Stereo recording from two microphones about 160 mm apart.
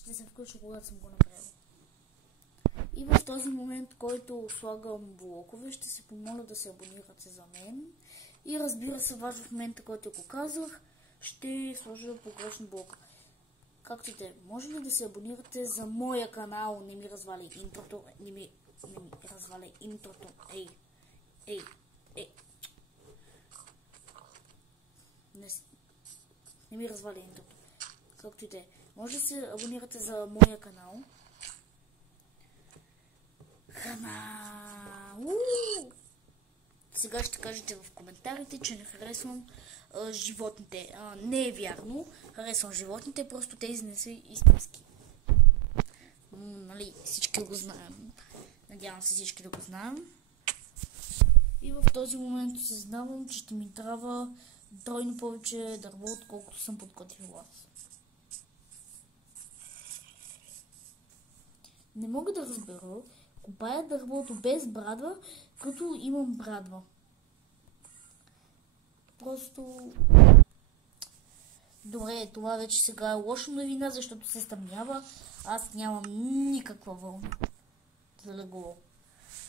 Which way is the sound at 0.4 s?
30° left (ahead or behind).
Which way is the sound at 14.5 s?
15° left (ahead or behind).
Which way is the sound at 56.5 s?
5° left (ahead or behind).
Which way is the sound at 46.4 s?
10° left (ahead or behind).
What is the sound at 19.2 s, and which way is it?
A woman's voice, 10° left (ahead or behind).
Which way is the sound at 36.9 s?
10° left (ahead or behind).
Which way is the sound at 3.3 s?
15° left (ahead or behind).